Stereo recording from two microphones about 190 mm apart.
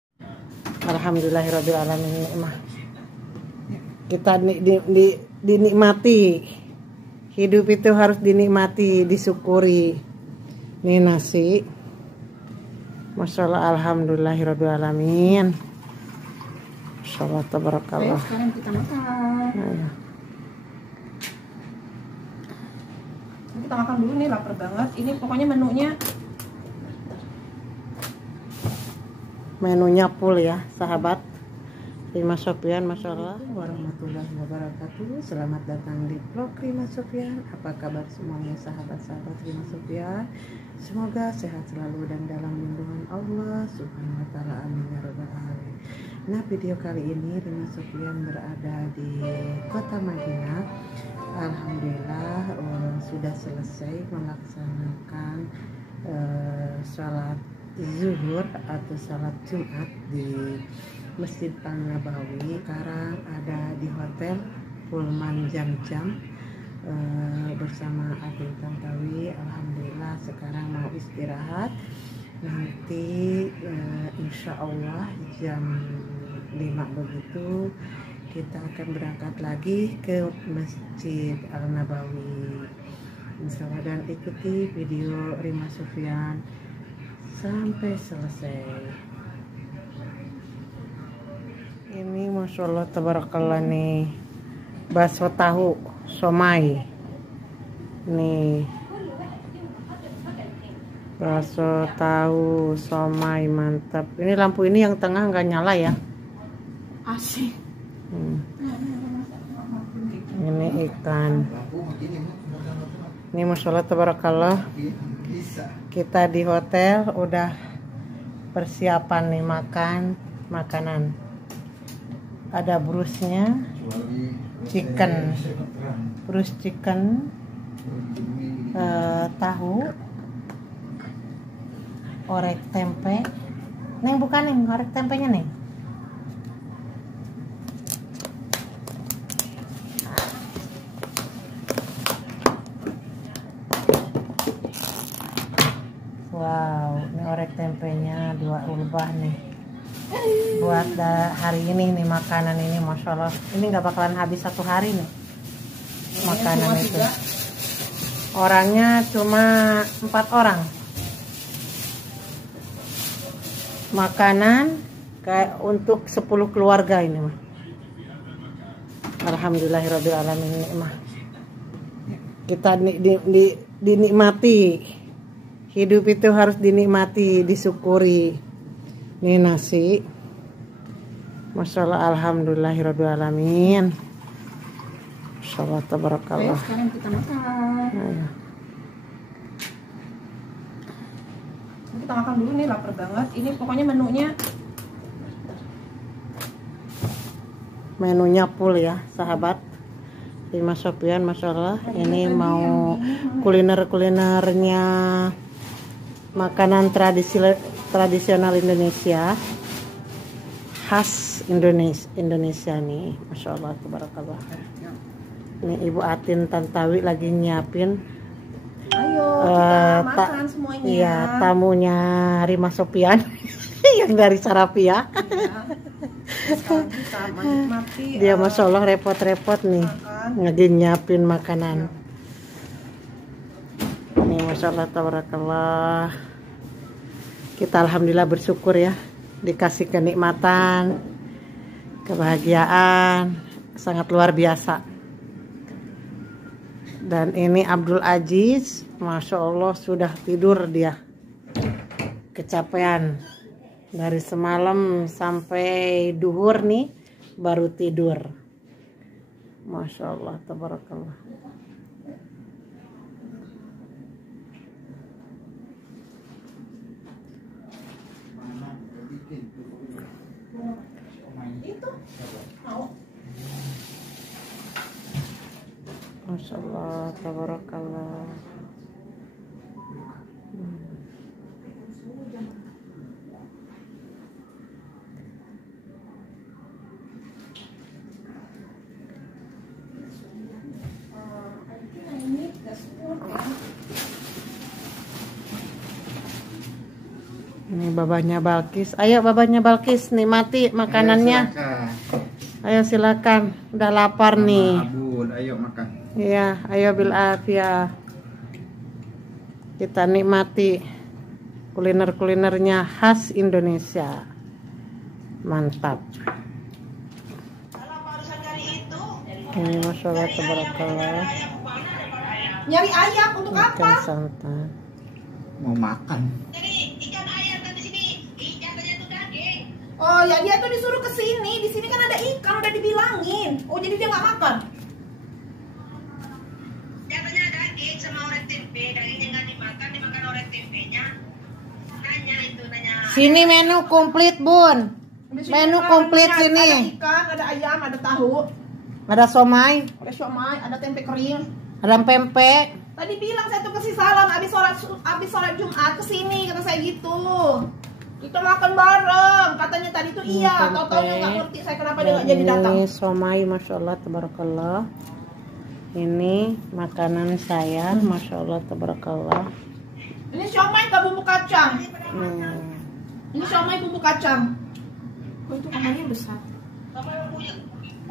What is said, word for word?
Alhamdulillahirrabbilalamin. Nikmah. Kita di, di, di, dinikmati. Hidup itu harus dinikmati, disyukuri. Ini nasi. Masya Allah, alhamdulillahirrabbilalamin. Masya Allah, tabarakallah. Oke, sekarang kita makan. Ayo. Kita makan dulu nih, lapar banget. Ini pokoknya menunya menunya full ya, sahabat. Rima Sofyan, Masya Allah, warahmatullahi wabarakatuh. Selamat datang di vlog Rima Sofyan. Apa kabar semuanya sahabat-sahabat Rima Sofyan? Semoga sehat selalu dan dalam lindungan Allah Subhanahu wa ta'ala, amin ya rabbal alamin. Nah, video kali ini Rima Sofyan berada di kota Madinah. Alhamdulillah uh, sudah selesai melaksanakan uh, salat zuhur atau salat Jumat di Masjid Al-Nabawi. Sekarang ada di hotel Pullman Jam-Jam uh, bersama Adik Tantawi. Alhamdulillah sekarang mau istirahat. Nanti uh, insya Allah jam lima begitu kita akan berangkat lagi ke Masjid Al-Nabawi. Insya Allah, dan ikuti video Rima Sofyan sampai selesai. Ini Masya Allah tabarakallah nih, bakso tahu somai nih, bakso tahu somai mantap. Ini lampu ini yang tengah nggak nyala ya, asik. hmm. Ini ikan. Ini Masya Allah tabarakallah, kita di hotel udah persiapan nih makan makanan. Ada brusnya, chicken, brus chicken, uh, tahu, orek tempe. Neng bukan neng, orek tempenya neng. Wow, ini orek tempenya dua ulbah nih. Buat hari ini nih makanan ini, Masya Allah, ini nggak bakalan habis satu hari nih makanan itu. Orangnya cuma empat orang. Makanan kayak untuk sepuluh keluarga ini mah. Alhamdulillahirrabbilalamin. Nikmah. Kita di, di, di, dinikmati. Hidup itu harus dinikmati, disyukuri. Ini nasi. Masya Allah, alhamdulillahirrabbilalamin. Masya Allah, tabarakallah. Oke, sekarang kita makan. Ayo. Kita makan dulu nih, lapar banget. Ini pokoknya menunya menunya full ya sahabat. Di Mas Sofyan, Masya Allah, ini mau kuliner-kulinernya makanan tradisi tradisional Indonesia, khas Indonesia Indonesia nih, Masya Allah, tabarakallah. Ini Ibu Atin Tantawi lagi nyiapin. Ayo uh, kita makan semuanya. Iya, tamunya Rima Sofyan yang dari Sarapia. Iya. Kita menikmati. Dia uh, Masya Allah repot-repot nih. Lagi nyiapin makanan. Ini Masya Allah tabarakallah. Kita alhamdulillah bersyukur ya, dikasih kenikmatan, kebahagiaan sangat luar biasa. Dan ini Abdul Aziz, Masya Allah sudah tidur dia, kecapean dari semalam sampai duhur nih baru tidur. Masya Allah tabarakallah. Masya Allah tabarakallah. Ini babanya Balkis. Ayo babanya Balkis, nikmati makanannya. Ayo silakan. Ayo silakan. Udah lapar Mama nih. Abun, ayo makan. Iya, ayo bil afiyah. Kita nikmati kuliner-kulinernya khas Indonesia. Mantap. Ini Masya Allah tabarakallah. Nyari ayam untuk apa? Ikan santan. Mau makan. Oh ya, dia tuh disuruh ke sini. Di sini kan ada ikan, udah dibilangin. Oh, jadi dia nggak makan. Katanya daging sama orek tempe, dagingnya nggak dimakan, dimakan orek tempenya. Nanya itu, nanya. Sini menu komplit, Bun. Menu komplit sini. Ada ikan, ada ayam, ada tahu. Ada somai. Ada somai, ada tempe kering. Ada pempek. Tadi bilang saya tuh kasih salam habis sholat habis sholat Jumat ke sini, kata saya gitu. Kita makan bareng, katanya tadi tuh iya, tau-taunya nggak ngerti saya kenapa dia nggak jadi datang. Ini somai, Masya Allah tabarakallah. Ini makanan saya, Masya Allah tabarakallah. Ini somai ke bumbu kacang. Hmm. Ini somai bumbu kacang. Oh, itu kamarnya besar.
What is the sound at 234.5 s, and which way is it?
Speech, 5° right (ahead or behind).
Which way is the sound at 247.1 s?
Centre (ahead or behind).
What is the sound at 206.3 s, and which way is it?
A woman's voice, 5° right (ahead or behind).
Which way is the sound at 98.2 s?
Centre (ahead or behind).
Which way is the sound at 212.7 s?
Centre (ahead or behind).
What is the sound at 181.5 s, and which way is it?
Speech, 5° right (ahead or behind).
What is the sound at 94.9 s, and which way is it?
Speech, 5° right (ahead or behind).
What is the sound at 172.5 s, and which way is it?
A woman's voice, 25° right (ahead or behind).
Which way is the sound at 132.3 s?
15° left (ahead or behind).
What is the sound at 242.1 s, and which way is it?
A woman's voice, centre (ahead or behind).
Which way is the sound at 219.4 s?
10° left (ahead or behind).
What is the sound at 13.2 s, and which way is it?
Speech, centre (ahead or behind).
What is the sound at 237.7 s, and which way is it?
A woman's voice, centre (ahead or behind).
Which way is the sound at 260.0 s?
10° left (ahead or behind).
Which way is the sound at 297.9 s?
Centre (ahead or behind).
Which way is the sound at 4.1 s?
25° right (ahead or behind).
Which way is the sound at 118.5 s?
5° left (ahead or behind).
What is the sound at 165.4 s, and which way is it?
Speech, 5° left (ahead or behind).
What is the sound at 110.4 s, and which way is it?
Speech, 15° right (ahead or behind).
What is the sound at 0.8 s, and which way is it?
Speech, centre (ahead or behind).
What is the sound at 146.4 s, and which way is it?
Speech, 10° left (ahead or behind).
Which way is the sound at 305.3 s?
Centre (ahead or behind).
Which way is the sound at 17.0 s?
5° left (ahead or behind).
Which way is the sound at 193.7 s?
Centre (ahead or behind).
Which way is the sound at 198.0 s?
15° left (ahead or behind).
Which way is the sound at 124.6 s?
Centre (ahead or behind).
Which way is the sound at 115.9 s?
5° right (ahead or behind).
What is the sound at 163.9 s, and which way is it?
Speech, 5° left (ahead or behind).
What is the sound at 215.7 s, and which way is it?
Speech, 10° left (ahead or behind).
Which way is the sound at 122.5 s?
10° left (ahead or behind).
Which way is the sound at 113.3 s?
10° right (ahead or behind).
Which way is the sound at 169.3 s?
5° right (ahead or behind).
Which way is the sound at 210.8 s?
5° right (ahead or behind).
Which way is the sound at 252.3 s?
Centre (ahead or behind).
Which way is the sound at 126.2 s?
5° left (ahead or behind).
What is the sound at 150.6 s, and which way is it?
Speech, 10° left (ahead or behind).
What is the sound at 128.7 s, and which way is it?
A woman's voice, 15° left (ahead or behind).